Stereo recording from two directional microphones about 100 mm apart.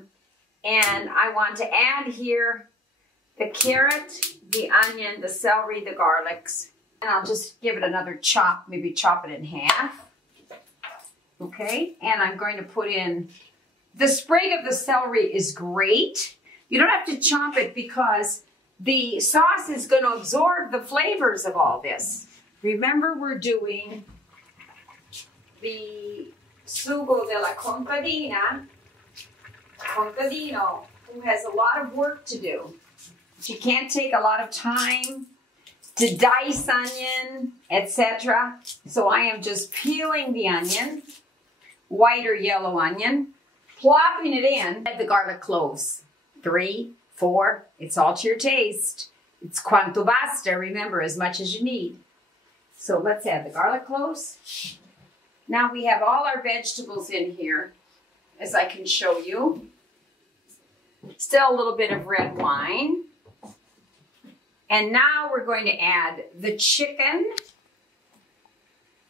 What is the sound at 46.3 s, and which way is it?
A woman's voice, 5° right (ahead or behind).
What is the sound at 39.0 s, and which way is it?
A woman's voice, 20° right (ahead or behind).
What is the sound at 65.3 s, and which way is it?
A woman's voice, 20° right (ahead or behind).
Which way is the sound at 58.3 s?
Centre (ahead or behind).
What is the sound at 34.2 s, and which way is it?
Speech, 5° right (ahead or behind).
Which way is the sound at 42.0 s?
5° right (ahead or behind).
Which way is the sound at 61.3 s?
Centre (ahead or behind).